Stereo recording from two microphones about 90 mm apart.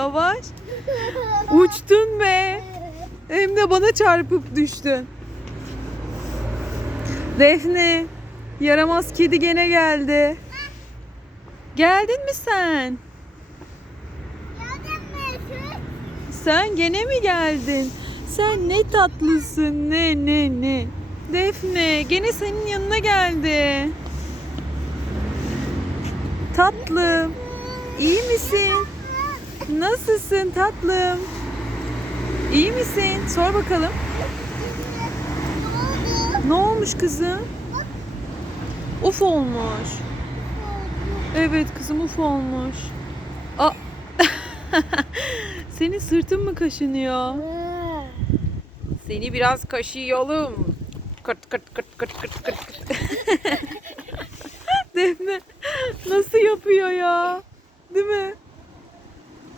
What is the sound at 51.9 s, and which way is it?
Speech, 10° left (ahead or behind).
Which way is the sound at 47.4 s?
40° right (ahead or behind).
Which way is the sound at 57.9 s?
25° right (ahead or behind).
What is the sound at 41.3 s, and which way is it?
Speech, 15° right (ahead or behind).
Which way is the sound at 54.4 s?
Centre (ahead or behind).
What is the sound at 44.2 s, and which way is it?
Speech, 10° right (ahead or behind).